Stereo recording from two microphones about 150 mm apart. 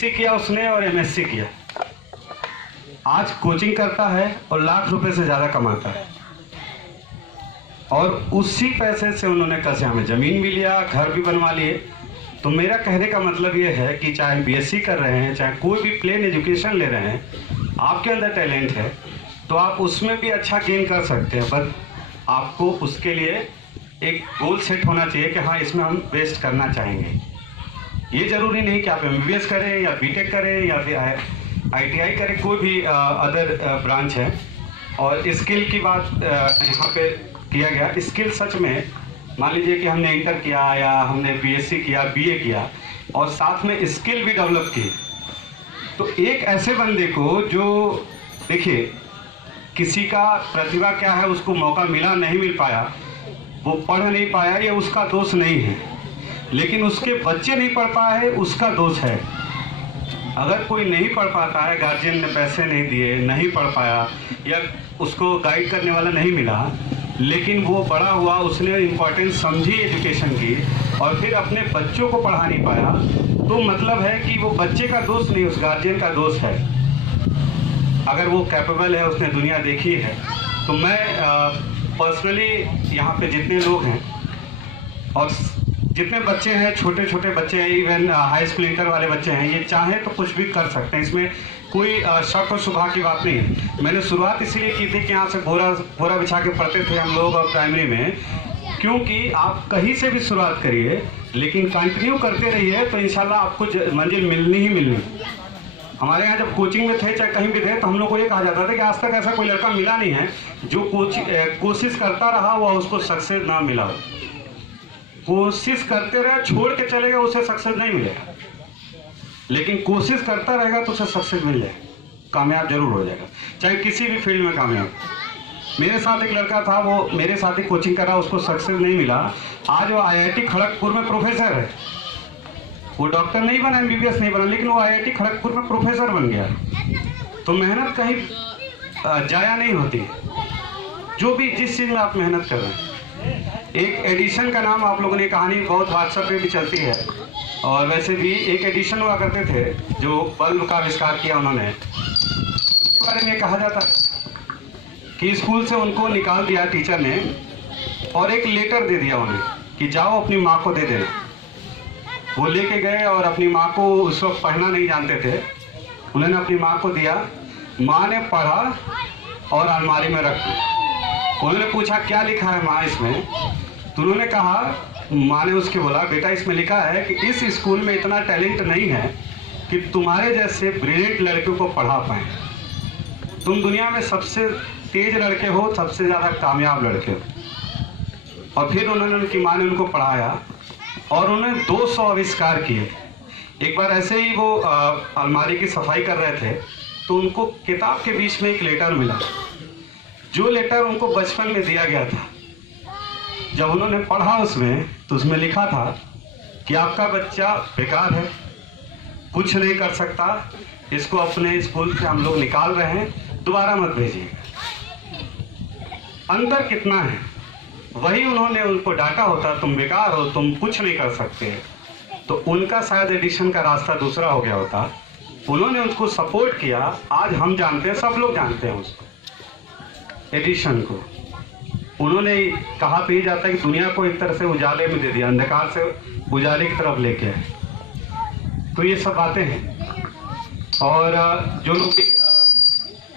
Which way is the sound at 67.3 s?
50° right (ahead or behind).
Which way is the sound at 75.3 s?
50° right (ahead or behind).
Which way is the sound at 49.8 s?
50° right (ahead or behind).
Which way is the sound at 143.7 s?
45° right (ahead or behind).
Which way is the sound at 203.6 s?
40° right (ahead or behind).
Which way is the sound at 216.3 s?
50° right (ahead or behind).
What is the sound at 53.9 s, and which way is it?
A man's voice, 50° right (ahead or behind).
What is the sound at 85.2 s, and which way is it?
A man's voice, 50° right (ahead or behind).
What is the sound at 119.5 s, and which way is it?
A man's voice, 45° right (ahead or behind).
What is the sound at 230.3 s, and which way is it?
A man's voice, 45° right (ahead or behind).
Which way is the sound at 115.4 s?
50° right (ahead or behind).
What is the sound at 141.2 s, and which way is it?
A man's voice, 50° right (ahead or behind).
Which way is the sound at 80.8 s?
45° right (ahead or behind).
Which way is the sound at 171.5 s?
45° right (ahead or behind).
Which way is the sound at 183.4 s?
45° right (ahead or behind).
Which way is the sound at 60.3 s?
50° right (ahead or behind).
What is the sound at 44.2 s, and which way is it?
Alarm, 50° right (ahead or behind).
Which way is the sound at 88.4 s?
50° right (ahead or behind).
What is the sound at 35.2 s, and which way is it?
A man's voice, 50° right (ahead or behind).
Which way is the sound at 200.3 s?
45° right (ahead or behind).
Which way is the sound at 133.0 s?
45° right (ahead or behind).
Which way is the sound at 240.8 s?
45° right (ahead or behind).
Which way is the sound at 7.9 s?
50° right (ahead or behind).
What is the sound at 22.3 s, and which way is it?
A man's voice, 50° right (ahead or behind).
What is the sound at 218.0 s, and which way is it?
A man's voice, 45° right (ahead or behind).